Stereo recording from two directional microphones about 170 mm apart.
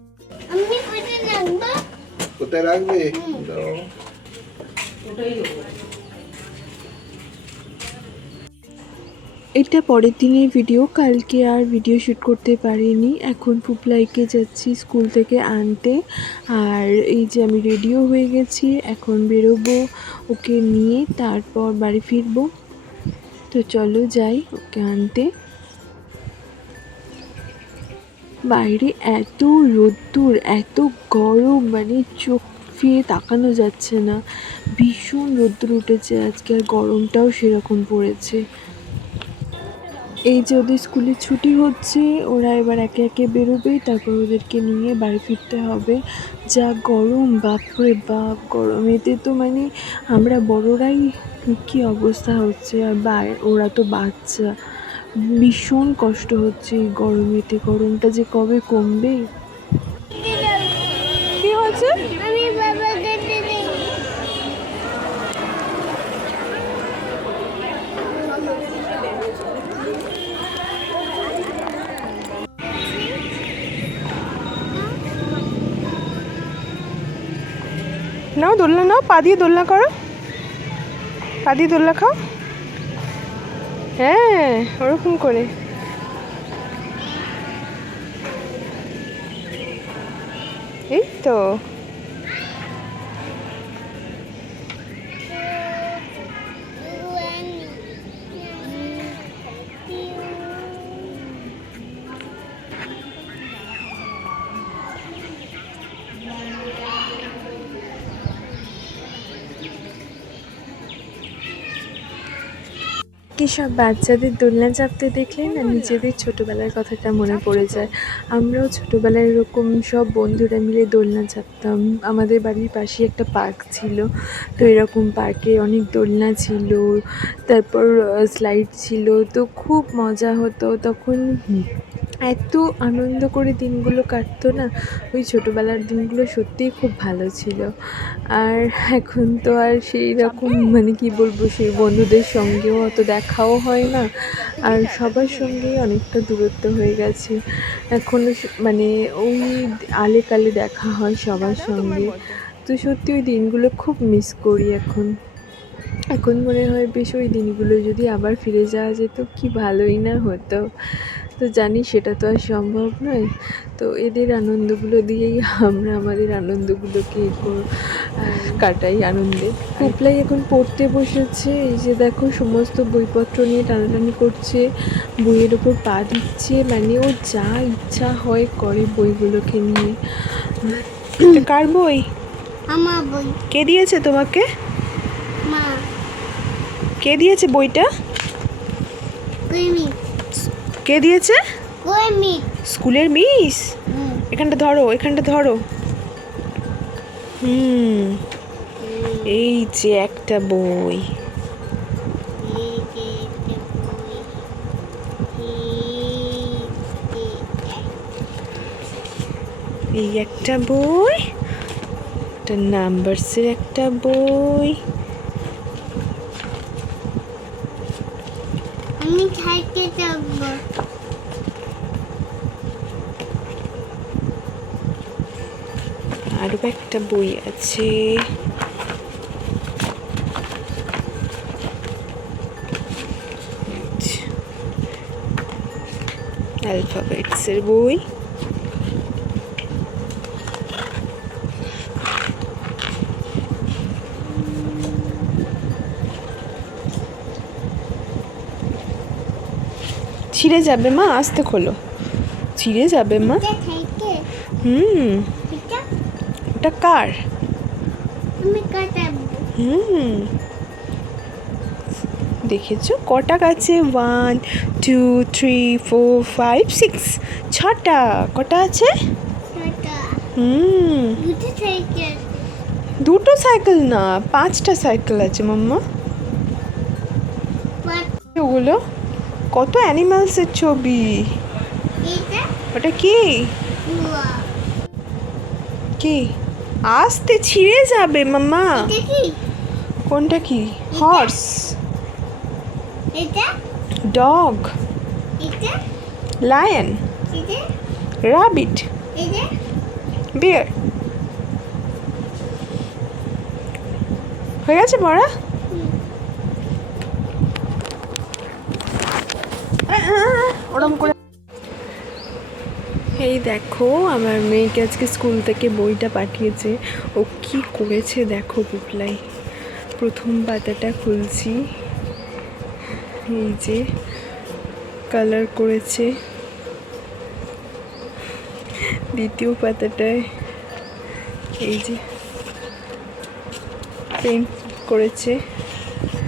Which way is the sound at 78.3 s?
Centre (ahead or behind).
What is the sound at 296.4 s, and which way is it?
Speech, centre (ahead or behind).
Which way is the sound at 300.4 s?
Centre (ahead or behind).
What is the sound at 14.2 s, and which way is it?
Speech, 25° left (ahead or behind).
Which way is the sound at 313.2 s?
Centre (ahead or behind).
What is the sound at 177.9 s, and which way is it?
Speech, 30° left (ahead or behind).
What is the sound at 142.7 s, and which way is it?
Speech, 25° left (ahead or behind).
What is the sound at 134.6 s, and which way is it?
Speech, 20° left (ahead or behind).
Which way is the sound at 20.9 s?
30° left (ahead or behind).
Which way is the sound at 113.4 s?
30° left (ahead or behind).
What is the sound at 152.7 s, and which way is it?
Speech, 20° left (ahead or behind).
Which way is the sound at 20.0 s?
25° left (ahead or behind).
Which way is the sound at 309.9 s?
20° right (ahead or behind).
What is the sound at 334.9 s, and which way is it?
Speech, 5° left (ahead or behind).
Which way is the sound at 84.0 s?
Centre (ahead or behind).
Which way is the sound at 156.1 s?
20° left (ahead or behind).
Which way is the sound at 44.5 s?
40° left (ahead or behind).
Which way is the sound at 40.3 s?
25° left (ahead or behind).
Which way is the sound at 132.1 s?
25° left (ahead or behind).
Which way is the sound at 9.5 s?
30° left (ahead or behind).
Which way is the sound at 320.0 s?
5° left (ahead or behind).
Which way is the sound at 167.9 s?
25° left (ahead or behind).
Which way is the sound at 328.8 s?
10° left (ahead or behind).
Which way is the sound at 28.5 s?
35° left (ahead or behind).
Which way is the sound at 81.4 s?
5° right (ahead or behind).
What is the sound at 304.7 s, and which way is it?
Speech, centre (ahead or behind).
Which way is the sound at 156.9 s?
20° left (ahead or behind).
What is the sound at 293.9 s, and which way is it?
Speech, centre (ahead or behind).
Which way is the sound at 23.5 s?
30° left (ahead or behind).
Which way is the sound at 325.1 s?
5° left (ahead or behind).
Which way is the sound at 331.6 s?
40° right (ahead or behind).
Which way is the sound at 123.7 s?
10° left (ahead or behind).